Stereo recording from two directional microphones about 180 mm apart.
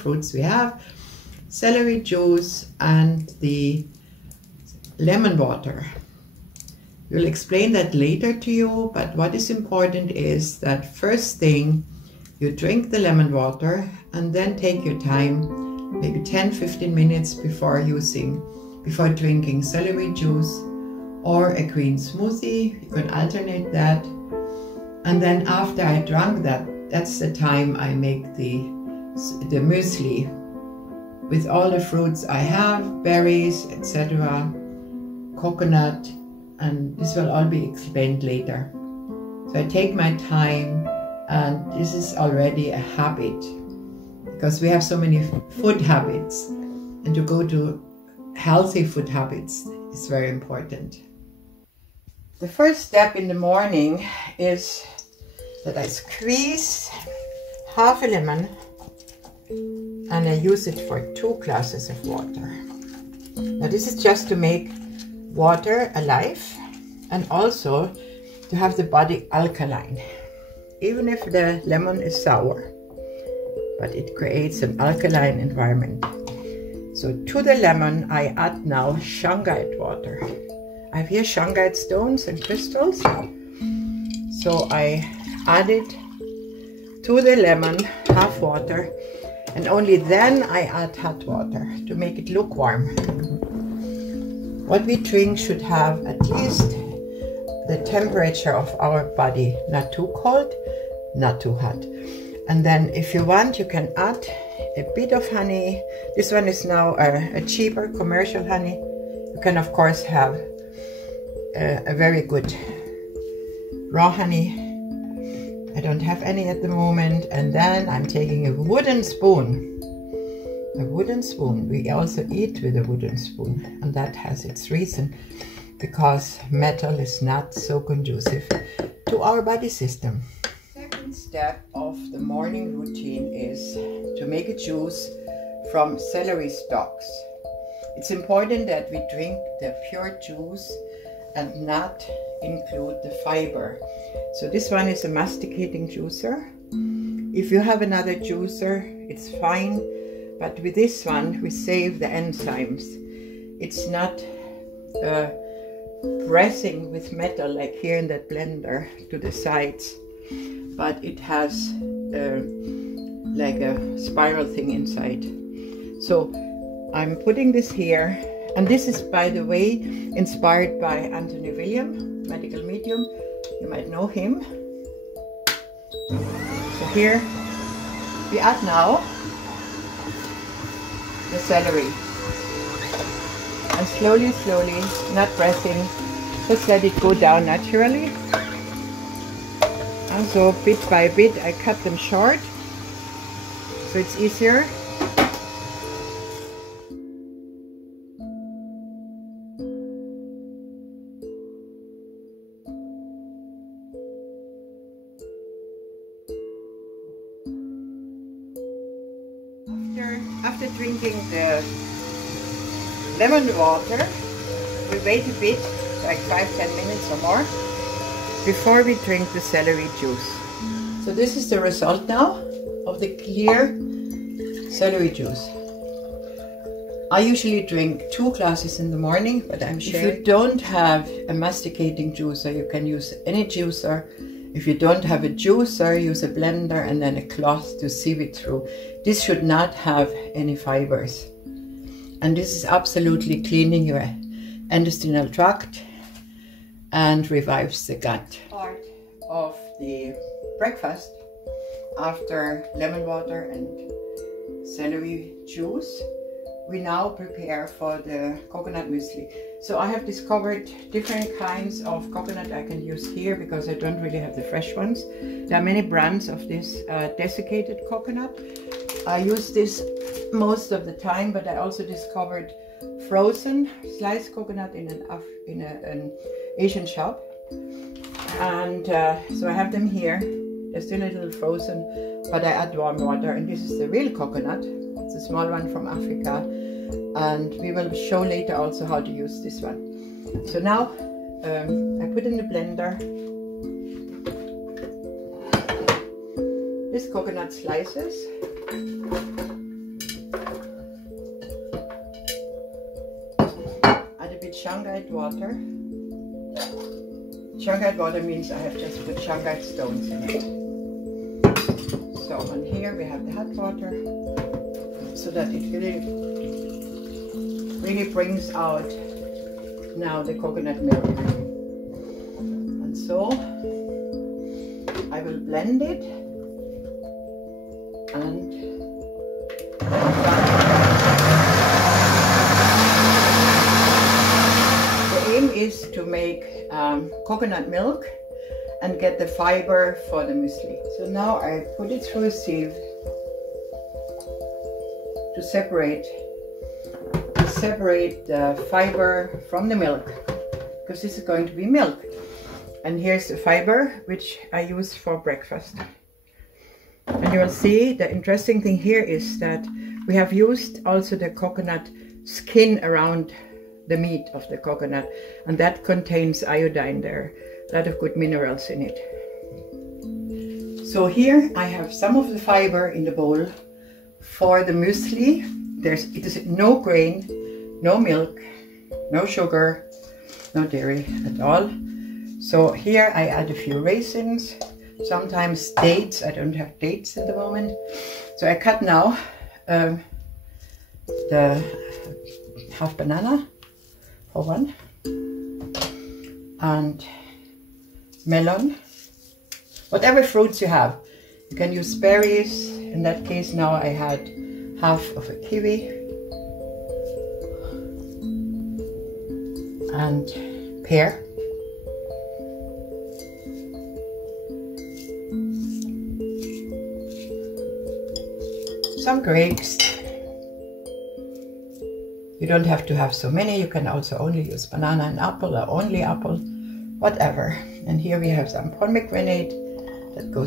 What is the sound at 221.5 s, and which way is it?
Speech, 25° left (ahead or behind).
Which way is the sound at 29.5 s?
45° left (ahead or behind).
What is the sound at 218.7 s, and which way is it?
Speech, 65° right (ahead or behind).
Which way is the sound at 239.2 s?
25° left (ahead or behind).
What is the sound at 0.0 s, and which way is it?
Speech, 40° left (ahead or behind).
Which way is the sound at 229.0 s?
35° left (ahead or behind).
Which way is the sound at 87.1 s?
50° right (ahead or behind).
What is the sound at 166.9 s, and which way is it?
Speech, 50° right (ahead or behind).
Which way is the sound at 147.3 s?
50° right (ahead or behind).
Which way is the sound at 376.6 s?
50° right (ahead or behind).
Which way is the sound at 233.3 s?
25° left (ahead or behind).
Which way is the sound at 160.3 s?
40° right (ahead or behind).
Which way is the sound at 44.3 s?
40° left (ahead or behind).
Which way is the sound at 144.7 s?
45° right (ahead or behind).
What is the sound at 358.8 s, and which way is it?
Speech, 60° right (ahead or behind).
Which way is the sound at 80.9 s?
55° right (ahead or behind).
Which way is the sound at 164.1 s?
40° right (ahead or behind).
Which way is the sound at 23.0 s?
40° left (ahead or behind).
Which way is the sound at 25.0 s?
40° left (ahead or behind).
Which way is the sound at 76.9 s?
50° right (ahead or behind).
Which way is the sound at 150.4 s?
45° right (ahead or behind).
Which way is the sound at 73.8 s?
55° right (ahead or behind).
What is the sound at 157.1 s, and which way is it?
Speech, 50° right (ahead or behind).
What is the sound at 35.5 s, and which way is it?
Speech, 35° left (ahead or behind).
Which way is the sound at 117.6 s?
40° right (ahead or behind).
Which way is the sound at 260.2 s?
20° right (ahead or behind).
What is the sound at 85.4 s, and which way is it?
Speech, 55° right (ahead or behind).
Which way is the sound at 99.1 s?
40° right (ahead or behind).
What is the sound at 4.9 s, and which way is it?
Speech, 45° left (ahead or behind).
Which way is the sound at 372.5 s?
40° right (ahead or behind).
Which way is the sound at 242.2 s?
25° left (ahead or behind).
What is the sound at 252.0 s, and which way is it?
Speech, 10° right (ahead or behind).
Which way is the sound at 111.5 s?
45° right (ahead or behind).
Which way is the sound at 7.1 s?
40° left (ahead or behind).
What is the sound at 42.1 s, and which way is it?
Speech, 35° left (ahead or behind).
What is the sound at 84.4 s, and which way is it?
Speech, 35° right (ahead or behind).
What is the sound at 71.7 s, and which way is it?
Speech, 55° right (ahead or behind).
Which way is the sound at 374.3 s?
45° right (ahead or behind).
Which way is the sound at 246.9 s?
40° left (ahead or behind).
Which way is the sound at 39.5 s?
35° left (ahead or behind).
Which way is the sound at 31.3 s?
40° left (ahead or behind).